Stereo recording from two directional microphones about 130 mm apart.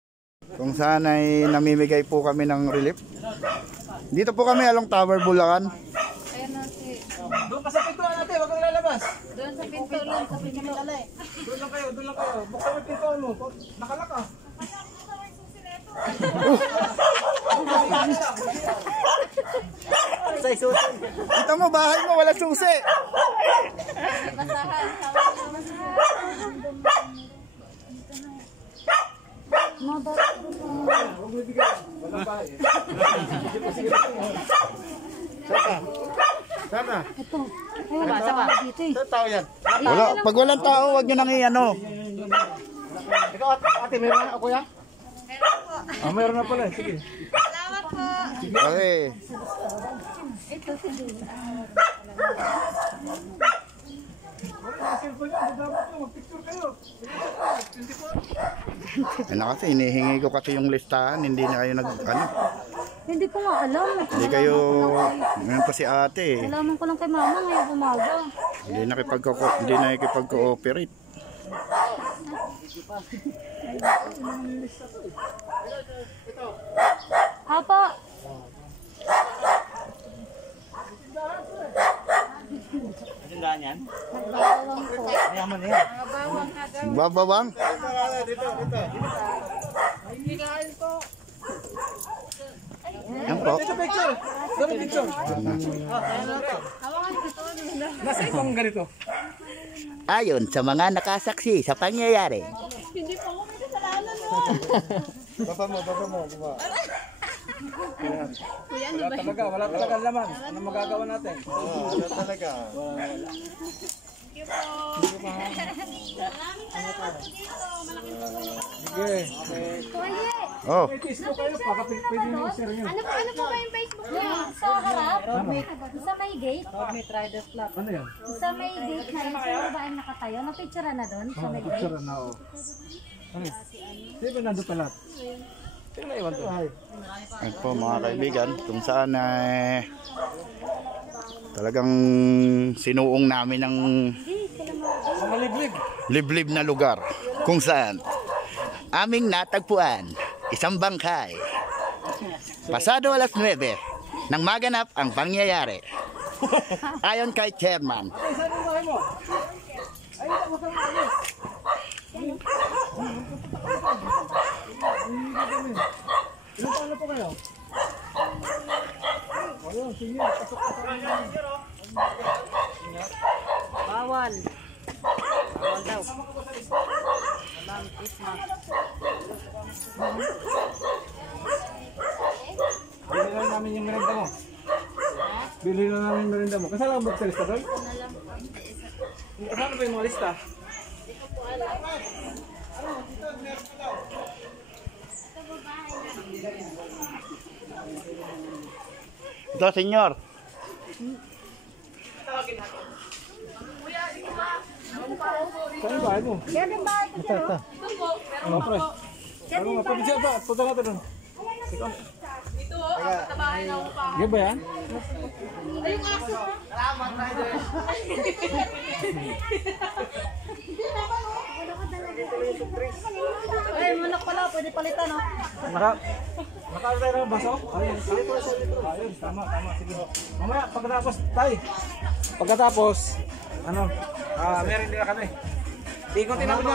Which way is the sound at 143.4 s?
20° right (ahead or behind).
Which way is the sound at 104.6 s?
50° left (ahead or behind).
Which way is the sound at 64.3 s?
80° right.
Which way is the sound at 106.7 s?
25° left (ahead or behind).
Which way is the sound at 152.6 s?
5° right (ahead or behind).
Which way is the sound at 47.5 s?
5° right (ahead or behind).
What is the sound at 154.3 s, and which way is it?
Speech, centre (ahead or behind).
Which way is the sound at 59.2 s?
30° right (ahead or behind).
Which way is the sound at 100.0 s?
Centre (ahead or behind).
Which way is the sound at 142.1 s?
10° right (ahead or behind).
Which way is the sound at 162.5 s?
20° right (ahead or behind).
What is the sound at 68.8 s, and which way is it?
Speech, 60° right (ahead or behind).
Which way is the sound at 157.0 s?
10° right (ahead or behind).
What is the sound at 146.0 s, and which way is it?
Speech, 10° right (ahead or behind).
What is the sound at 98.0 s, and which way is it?
Speech, 15° left (ahead or behind).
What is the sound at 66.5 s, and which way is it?
Speech, 20° right (ahead or behind).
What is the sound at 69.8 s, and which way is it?
Speech, 55° right (ahead or behind).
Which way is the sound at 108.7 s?
10° left (ahead or behind).